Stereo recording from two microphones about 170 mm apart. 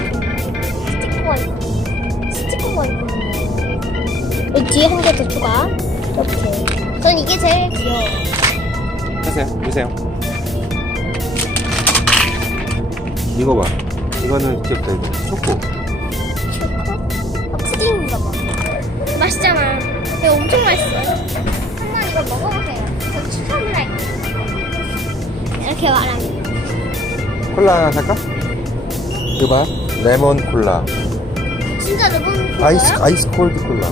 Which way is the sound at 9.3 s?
Centre (ahead or behind).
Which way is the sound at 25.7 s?
35° right (ahead or behind).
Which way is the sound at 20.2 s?
65° right (ahead or behind).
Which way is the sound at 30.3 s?
15° left (ahead or behind).